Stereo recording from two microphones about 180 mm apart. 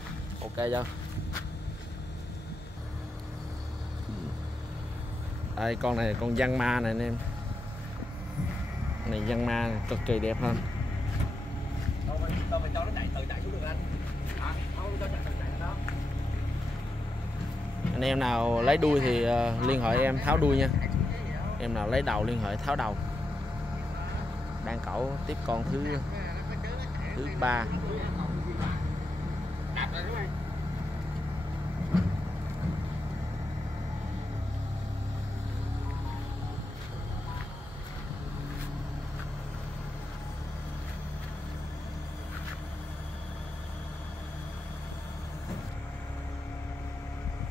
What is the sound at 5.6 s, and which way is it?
Speech, centre (ahead or behind).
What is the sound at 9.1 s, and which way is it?
Speech, centre (ahead or behind).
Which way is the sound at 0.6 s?
20° right (ahead or behind).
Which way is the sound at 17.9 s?
Centre (ahead or behind).